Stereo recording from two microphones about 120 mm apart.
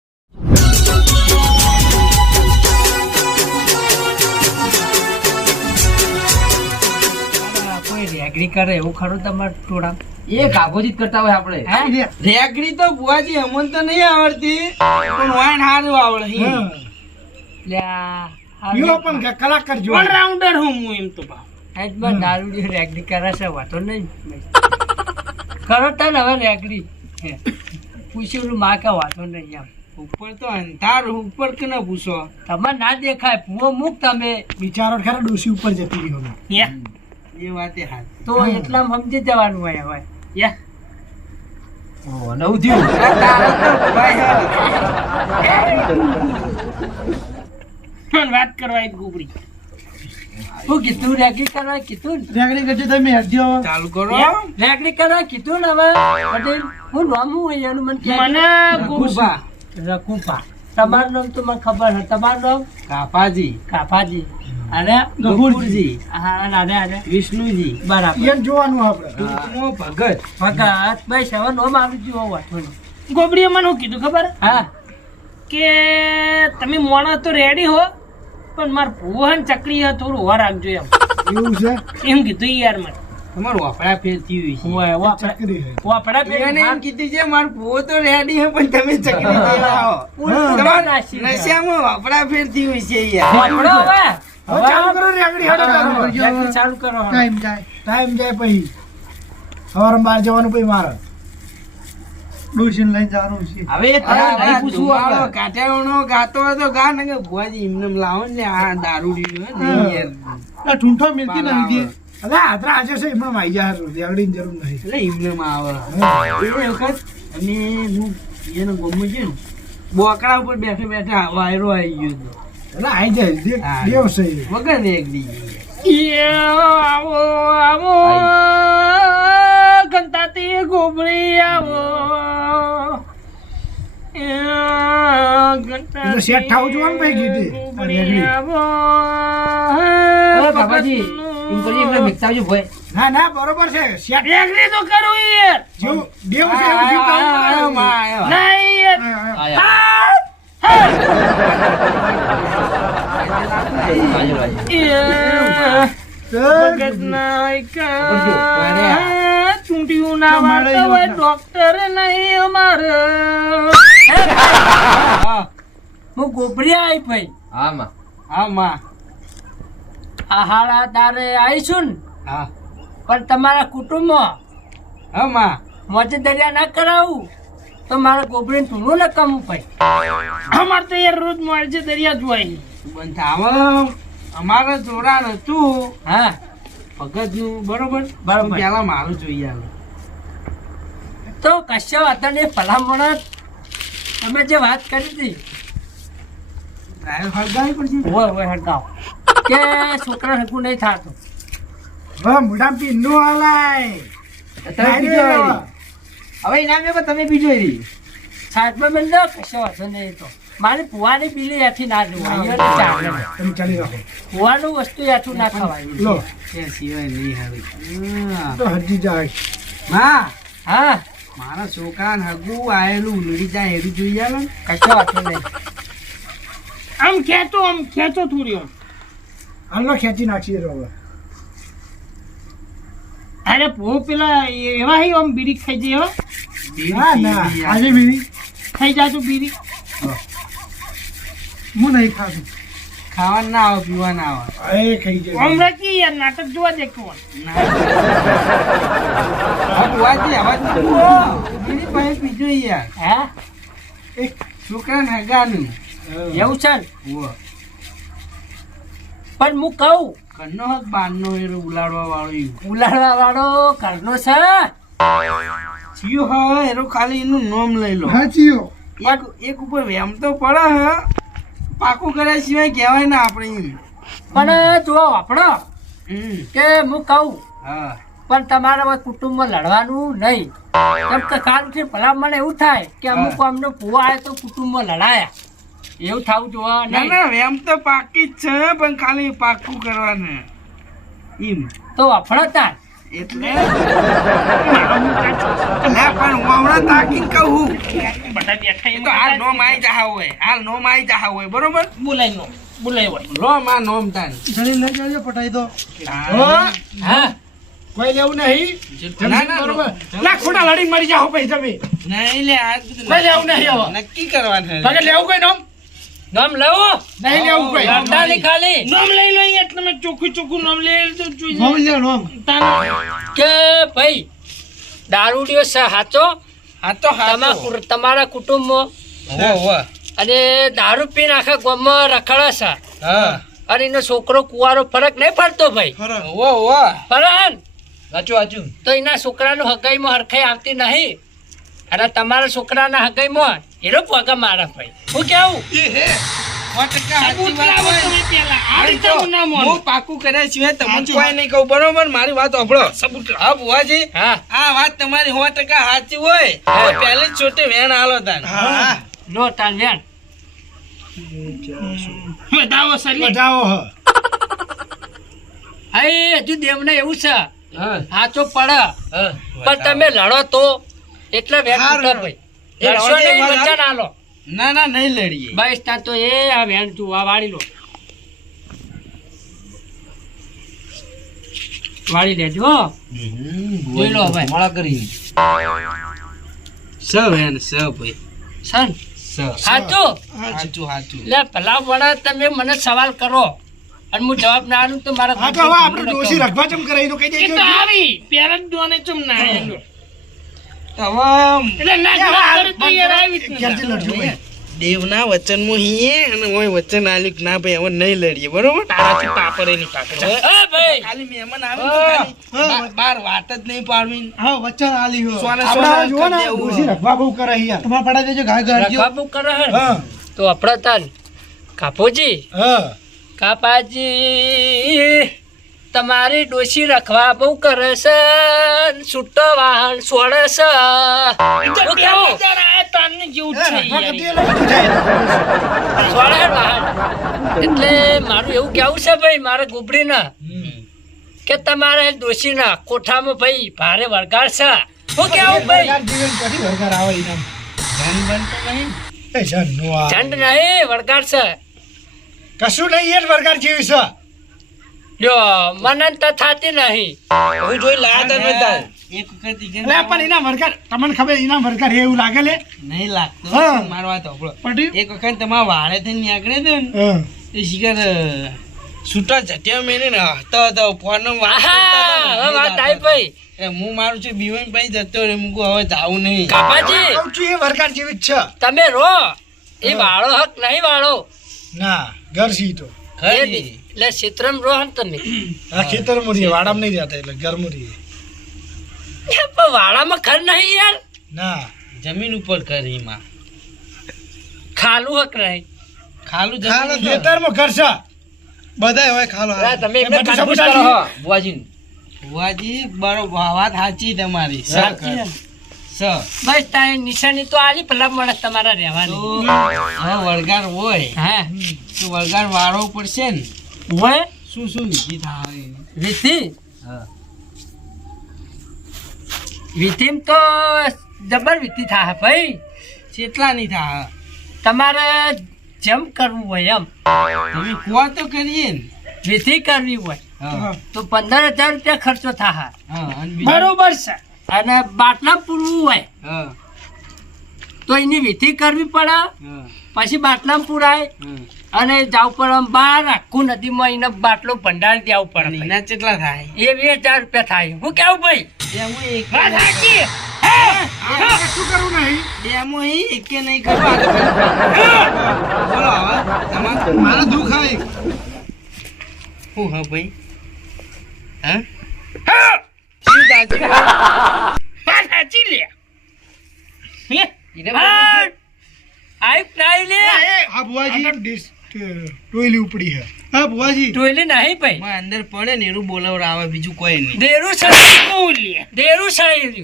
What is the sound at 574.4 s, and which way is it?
A woman's voice, 40° left (ahead or behind).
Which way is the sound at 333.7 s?
30° left (ahead or behind).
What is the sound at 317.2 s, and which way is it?
Boing, centre (ahead or behind).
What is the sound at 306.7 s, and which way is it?
Speech, 30° left (ahead or behind).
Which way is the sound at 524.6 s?
25° left (ahead or behind).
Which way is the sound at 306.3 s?
20° left (ahead or behind).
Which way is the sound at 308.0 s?
15° left (ahead or behind).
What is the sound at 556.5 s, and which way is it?
Speech, centre (ahead or behind).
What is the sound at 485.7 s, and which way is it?
Speech, 10° right (ahead or behind).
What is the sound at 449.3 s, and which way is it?
Speech, 15° right (ahead or behind).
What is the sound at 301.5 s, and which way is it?
Boing, 5° left (ahead or behind).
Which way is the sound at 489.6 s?
20° left (ahead or behind).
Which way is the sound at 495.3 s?
15° left (ahead or behind).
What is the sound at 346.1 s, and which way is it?
Speech, centre (ahead or behind).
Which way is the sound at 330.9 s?
15° left (ahead or behind).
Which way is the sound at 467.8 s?
5° right (ahead or behind).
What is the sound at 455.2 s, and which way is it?
Speech, 30° left (ahead or behind).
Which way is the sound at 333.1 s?
5° left (ahead or behind).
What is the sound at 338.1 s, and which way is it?
A man's voice, 70° left (ahead or behind).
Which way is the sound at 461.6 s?
15° right (ahead or behind).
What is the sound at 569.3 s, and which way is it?
A woman's voice, 60° left (ahead or behind).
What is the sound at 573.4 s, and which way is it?
A man's voice, 70° left (ahead or behind).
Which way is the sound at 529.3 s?
15° left (ahead or behind).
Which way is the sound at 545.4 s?
15° left (ahead or behind).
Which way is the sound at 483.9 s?
40° left (ahead or behind).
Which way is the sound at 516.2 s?
Centre (ahead or behind).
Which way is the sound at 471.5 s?
45° left (ahead or behind).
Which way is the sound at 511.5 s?
85° left.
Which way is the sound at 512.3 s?
5° right (ahead or behind).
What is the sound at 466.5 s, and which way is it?
Speech, 15° right (ahead or behind).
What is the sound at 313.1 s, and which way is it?
Speech, 20° left (ahead or behind).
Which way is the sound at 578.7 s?
55° left (ahead or behind).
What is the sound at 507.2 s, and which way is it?
Speech, 15° left (ahead or behind).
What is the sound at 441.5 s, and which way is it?
Speech, 20° left (ahead or behind).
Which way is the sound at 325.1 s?
25° left (ahead or behind).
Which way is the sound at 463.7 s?
10° right (ahead or behind).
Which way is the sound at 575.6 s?
25° left (ahead or behind).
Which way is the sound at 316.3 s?
10° left (ahead or behind).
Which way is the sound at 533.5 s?
35° right (ahead or behind).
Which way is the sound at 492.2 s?
5° right (ahead or behind).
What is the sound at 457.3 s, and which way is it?
Speech, centre (ahead or behind).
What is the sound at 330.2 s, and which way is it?
Speech, 35° left (ahead or behind).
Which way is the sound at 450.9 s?
30° left (ahead or behind).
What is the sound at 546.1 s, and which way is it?
Speech, 5° left (ahead or behind).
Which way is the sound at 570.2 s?
40° left (ahead or behind).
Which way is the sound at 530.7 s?
25° left (ahead or behind).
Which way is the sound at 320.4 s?
5° right (ahead or behind).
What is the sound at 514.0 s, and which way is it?
Speech, 15° left (ahead or behind).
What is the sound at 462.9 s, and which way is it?
Speech, 40° right (ahead or behind).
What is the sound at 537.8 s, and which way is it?
A woman's voice, 30° left (ahead or behind).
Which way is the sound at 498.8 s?
40° left (ahead or behind).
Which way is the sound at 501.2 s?
35° left (ahead or behind).